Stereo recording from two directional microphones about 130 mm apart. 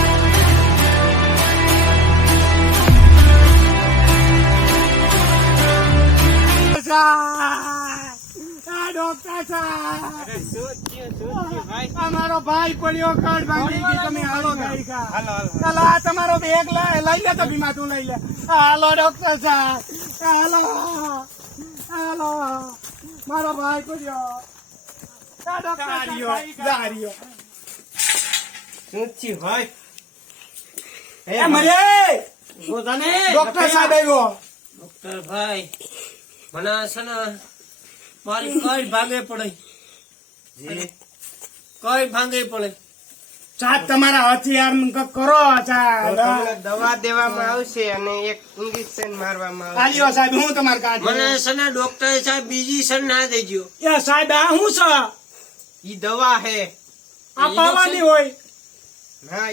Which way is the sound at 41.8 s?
Centre (ahead or behind).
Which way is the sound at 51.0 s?
Centre (ahead or behind).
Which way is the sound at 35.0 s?
Centre (ahead or behind).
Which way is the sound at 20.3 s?
60° right (ahead or behind).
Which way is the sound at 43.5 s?
15° left (ahead or behind).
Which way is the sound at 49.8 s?
20° left (ahead or behind).